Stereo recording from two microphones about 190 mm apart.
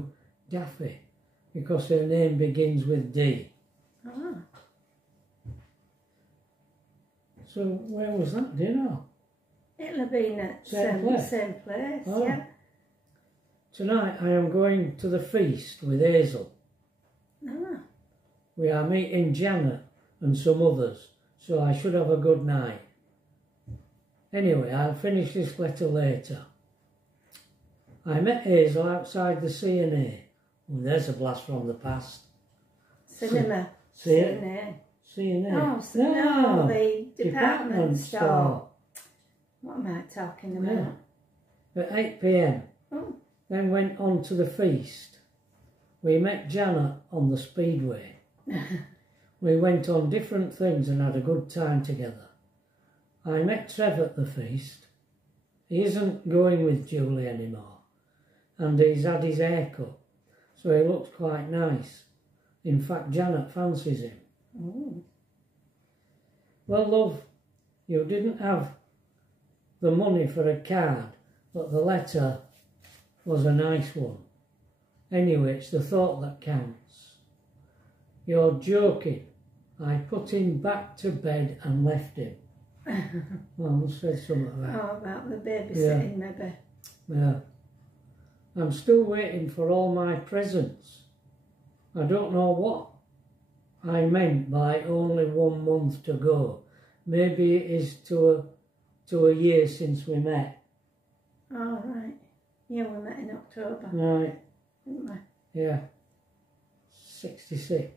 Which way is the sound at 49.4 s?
20° right (ahead or behind).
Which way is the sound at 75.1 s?
20° right (ahead or behind).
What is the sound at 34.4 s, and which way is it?
A woman's voice, 10° left (ahead or behind).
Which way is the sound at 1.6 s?
20° right (ahead or behind).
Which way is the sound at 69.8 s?
20° right (ahead or behind).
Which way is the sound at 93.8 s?
20° right (ahead or behind).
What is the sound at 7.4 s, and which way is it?
Speech, 15° right (ahead or behind).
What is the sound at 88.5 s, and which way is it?
Speech, 20° right (ahead or behind).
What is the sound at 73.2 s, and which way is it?
Speech, 20° right (ahead or behind).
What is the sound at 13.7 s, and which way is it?
Speech, 20° right (ahead or behind).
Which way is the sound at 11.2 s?
10° left (ahead or behind).